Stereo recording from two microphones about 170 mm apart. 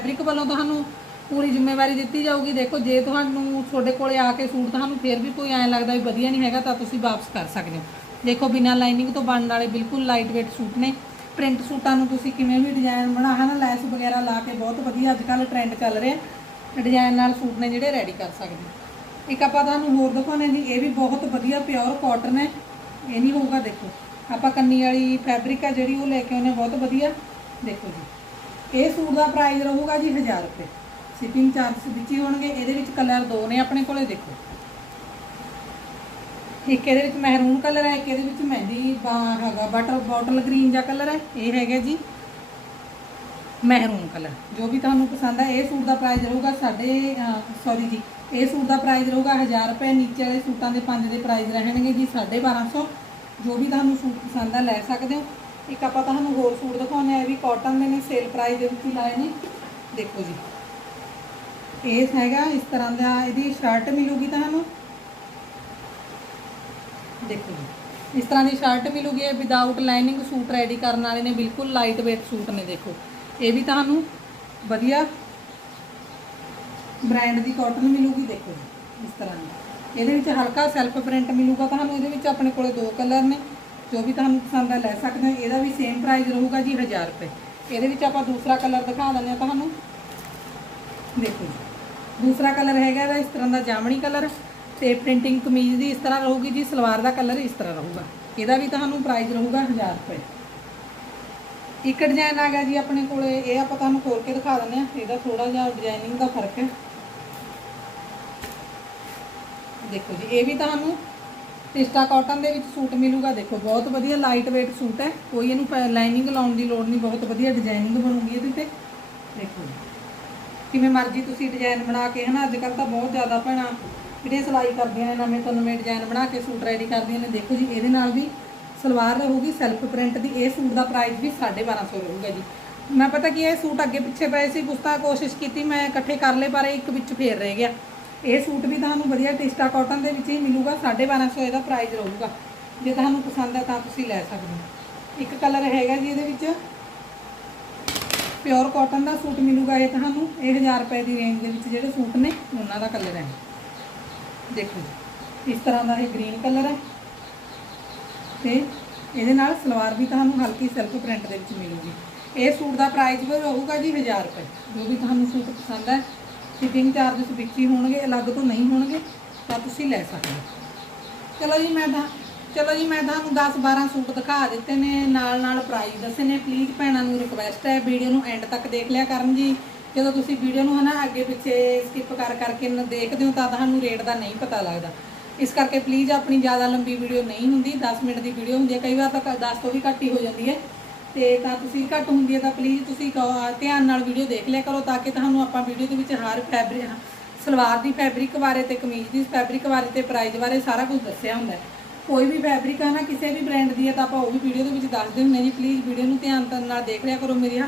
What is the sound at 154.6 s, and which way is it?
A woman's voice, 5° right (ahead or behind).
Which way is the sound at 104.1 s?
Centre (ahead or behind).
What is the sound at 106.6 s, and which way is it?
A woman's voice, centre (ahead or behind).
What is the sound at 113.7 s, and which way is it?
Speech, 15° left (ahead or behind).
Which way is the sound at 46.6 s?
20° left (ahead or behind).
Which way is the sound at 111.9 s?
10° left (ahead or behind).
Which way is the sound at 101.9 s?
5° right (ahead or behind).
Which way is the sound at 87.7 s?
Centre (ahead or behind).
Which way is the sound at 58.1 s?
Centre (ahead or behind).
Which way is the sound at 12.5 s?
15° left (ahead or behind).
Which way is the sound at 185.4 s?
Centre (ahead or behind).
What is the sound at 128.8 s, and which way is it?
A woman's voice, 20° left (ahead or behind).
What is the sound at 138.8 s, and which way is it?
A woman's voice, 15° left (ahead or behind).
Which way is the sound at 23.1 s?
10° left (ahead or behind).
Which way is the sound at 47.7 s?
20° left (ahead or behind).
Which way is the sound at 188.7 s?
Centre (ahead or behind).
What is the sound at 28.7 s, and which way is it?
A woman's voice, 15° left (ahead or behind).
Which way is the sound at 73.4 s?
5° right (ahead or behind).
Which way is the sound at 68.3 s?
Centre (ahead or behind).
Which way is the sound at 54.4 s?
15° left (ahead or behind).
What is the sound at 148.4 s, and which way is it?
A woman's voice, centre (ahead or behind).